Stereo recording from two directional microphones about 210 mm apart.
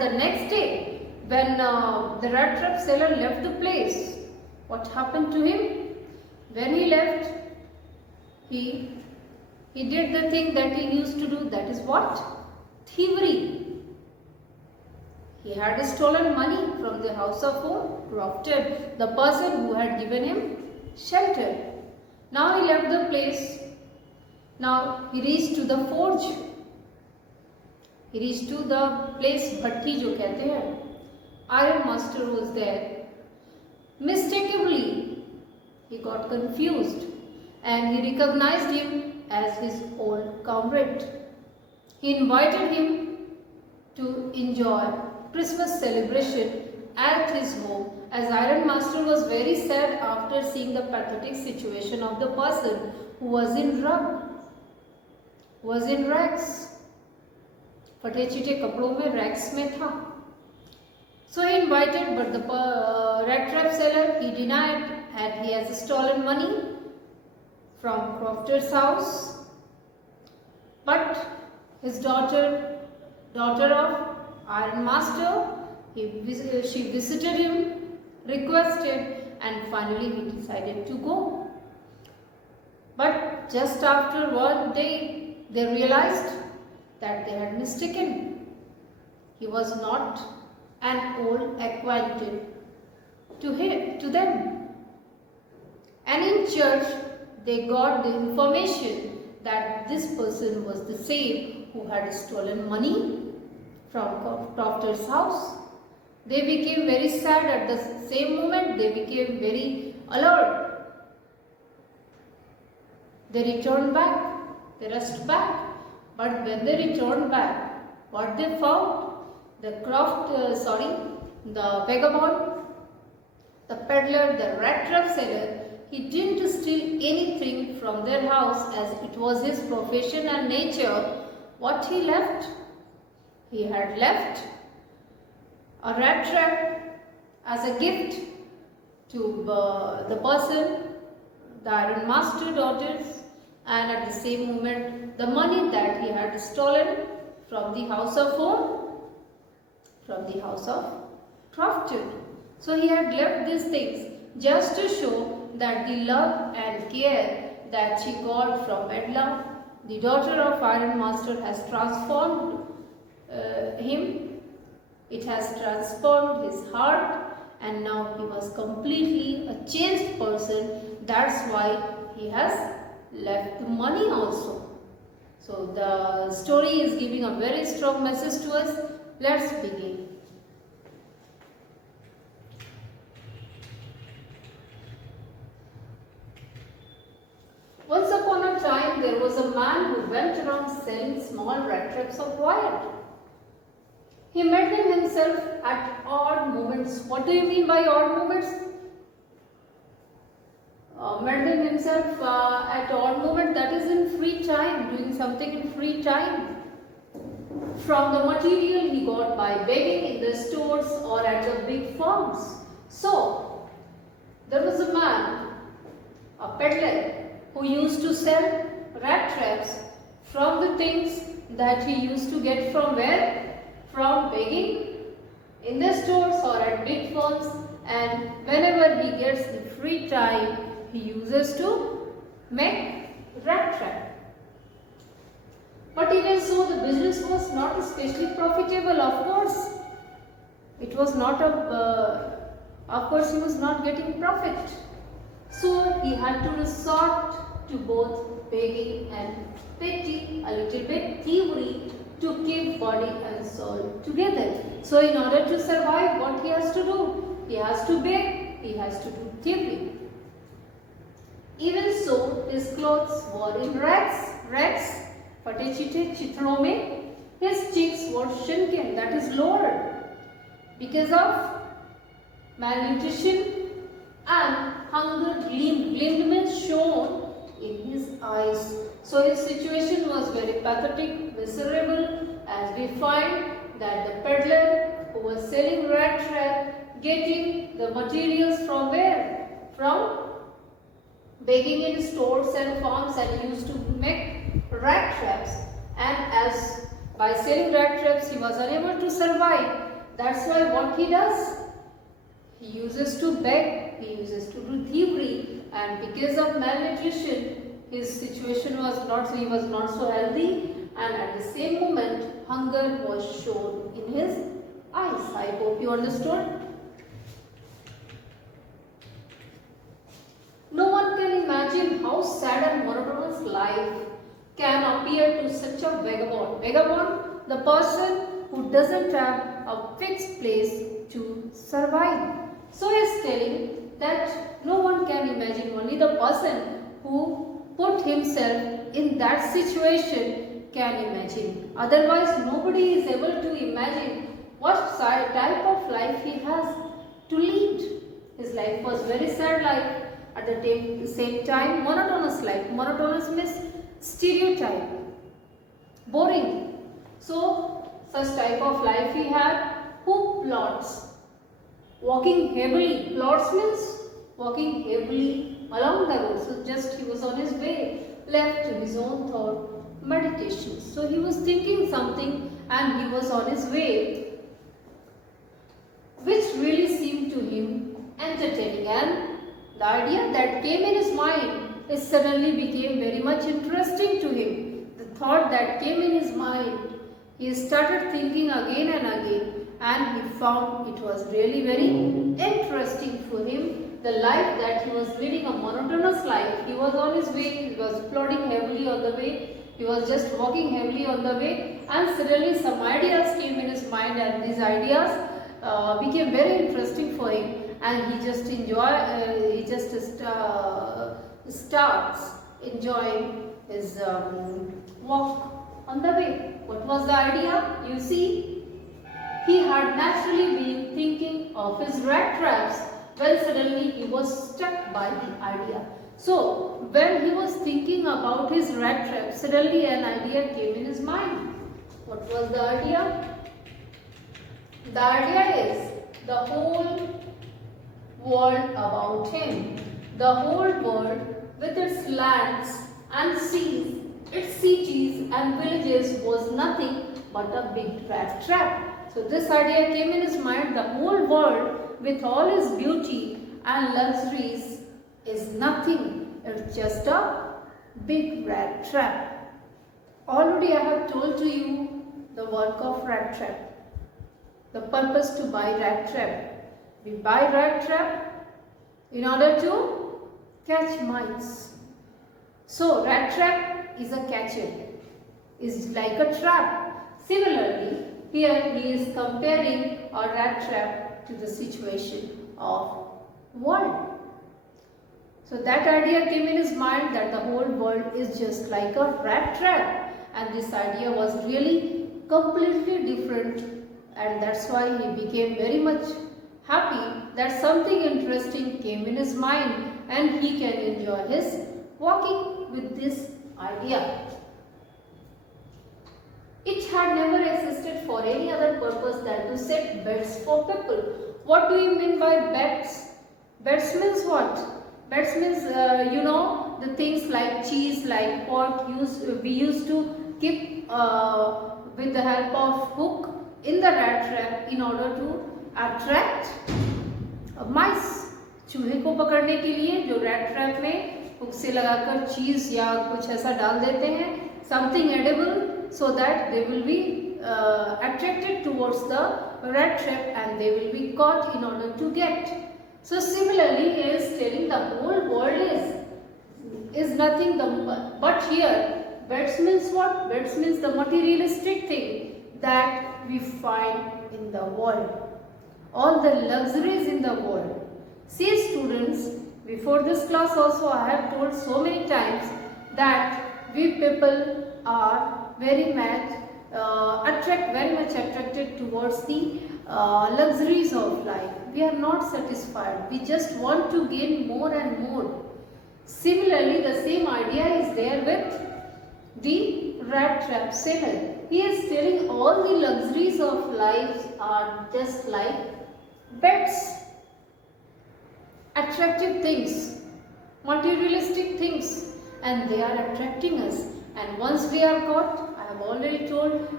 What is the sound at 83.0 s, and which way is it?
A woman's voice, 20° right (ahead or behind).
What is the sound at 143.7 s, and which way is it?
A woman's voice, 25° right (ahead or behind).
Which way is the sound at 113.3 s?
20° right (ahead or behind).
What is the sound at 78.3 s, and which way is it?
A woman's voice, 20° right (ahead or behind).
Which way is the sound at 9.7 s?
20° right (ahead or behind).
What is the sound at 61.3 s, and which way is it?
A woman's voice, 20° right (ahead or behind).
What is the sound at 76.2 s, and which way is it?
A woman's voice, 20° right (ahead or behind).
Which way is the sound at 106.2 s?
20° right (ahead or behind).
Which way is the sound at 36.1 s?
15° right (ahead or behind).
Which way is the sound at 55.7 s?
20° right (ahead or behind).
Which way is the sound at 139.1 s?
25° right (ahead or behind).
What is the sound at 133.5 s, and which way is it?
A woman's voice, 20° right (ahead or behind).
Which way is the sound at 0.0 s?
20° right (ahead or behind).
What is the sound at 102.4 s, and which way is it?
A woman's voice, 20° right (ahead or behind).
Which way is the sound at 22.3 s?
20° right (ahead or behind).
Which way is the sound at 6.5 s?
20° right (ahead or behind).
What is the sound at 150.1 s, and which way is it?
A woman's voice, 20° right (ahead or behind).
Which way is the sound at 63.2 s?
20° right (ahead or behind).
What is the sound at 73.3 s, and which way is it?
A woman's voice, 25° right (ahead or behind).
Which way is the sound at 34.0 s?
20° right (ahead or behind).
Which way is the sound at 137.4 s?
20° right (ahead or behind).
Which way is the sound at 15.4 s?
20° right (ahead or behind).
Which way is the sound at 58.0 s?
20° right (ahead or behind).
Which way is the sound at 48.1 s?
20° right (ahead or behind).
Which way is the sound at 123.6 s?
20° right (ahead or behind).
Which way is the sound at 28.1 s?
25° right (ahead or behind).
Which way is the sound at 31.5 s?
20° right (ahead or behind).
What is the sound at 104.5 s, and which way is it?
A woman's voice, 20° right (ahead or behind).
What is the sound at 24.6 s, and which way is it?
A woman's voice, 20° right (ahead or behind).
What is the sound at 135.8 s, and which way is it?
A woman's voice, 25° right (ahead or behind).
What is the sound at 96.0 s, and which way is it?
A woman's voice, 20° right (ahead or behind).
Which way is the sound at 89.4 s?
20° right (ahead or behind).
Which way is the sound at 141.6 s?
25° right (ahead or behind).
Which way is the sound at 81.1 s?
25° right (ahead or behind).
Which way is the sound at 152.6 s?
25° right (ahead or behind).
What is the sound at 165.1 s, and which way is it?
A woman's voice, 25° right (ahead or behind).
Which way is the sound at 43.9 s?
20° right (ahead or behind).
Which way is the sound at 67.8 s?
20° right (ahead or behind).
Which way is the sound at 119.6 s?
25° right (ahead or behind).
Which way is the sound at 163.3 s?
25° right (ahead or behind).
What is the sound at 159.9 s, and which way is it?
A woman's voice, 20° right (ahead or behind).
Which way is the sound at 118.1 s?
25° right (ahead or behind).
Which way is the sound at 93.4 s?
25° right (ahead or behind).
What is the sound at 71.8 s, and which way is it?
A woman's voice, 20° right (ahead or behind).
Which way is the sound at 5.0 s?
15° right (ahead or behind).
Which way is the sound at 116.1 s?
25° right (ahead or behind).